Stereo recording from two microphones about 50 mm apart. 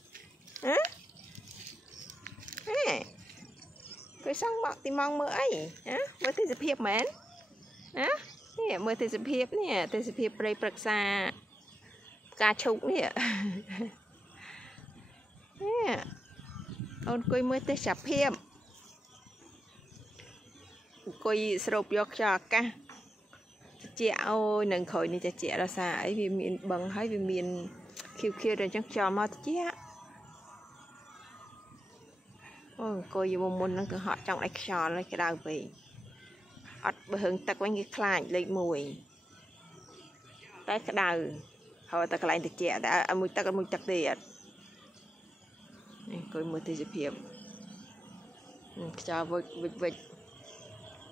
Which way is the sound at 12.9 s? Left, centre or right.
Centre.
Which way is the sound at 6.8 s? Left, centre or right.
Right.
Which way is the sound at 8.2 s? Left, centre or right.
Centre.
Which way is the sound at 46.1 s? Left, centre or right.
Centre.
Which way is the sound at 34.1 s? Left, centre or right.
Centre.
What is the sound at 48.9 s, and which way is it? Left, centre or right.
Speech, centre.